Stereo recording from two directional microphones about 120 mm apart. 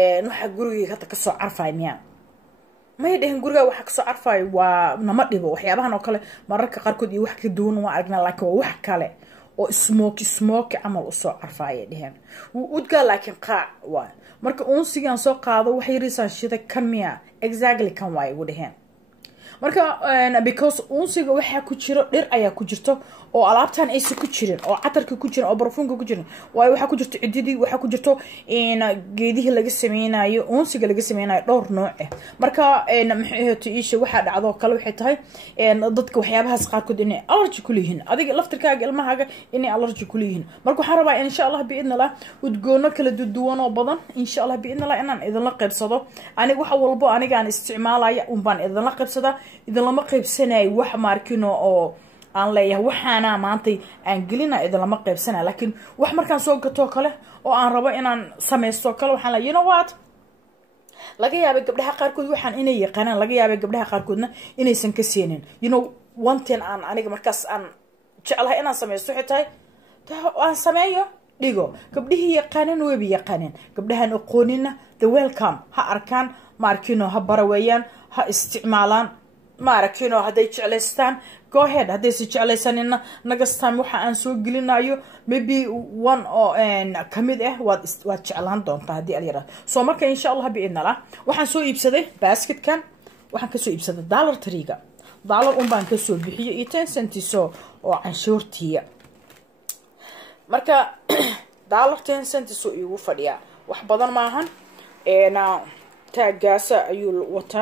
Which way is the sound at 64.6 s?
25° right (ahead or behind).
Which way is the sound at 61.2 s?
30° right (ahead or behind).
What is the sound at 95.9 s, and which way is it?
Speech, 40° right (ahead or behind).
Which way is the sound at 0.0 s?
25° right (ahead or behind).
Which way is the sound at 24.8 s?
30° right (ahead or behind).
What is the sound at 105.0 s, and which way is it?
Speech, 50° right (ahead or behind).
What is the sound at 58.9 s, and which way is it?
Speech, 30° right (ahead or behind).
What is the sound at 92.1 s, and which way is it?
Speech, 45° right (ahead or behind).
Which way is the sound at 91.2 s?
30° right (ahead or behind).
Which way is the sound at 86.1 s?
25° right (ahead or behind).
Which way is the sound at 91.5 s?
60° right (ahead or behind).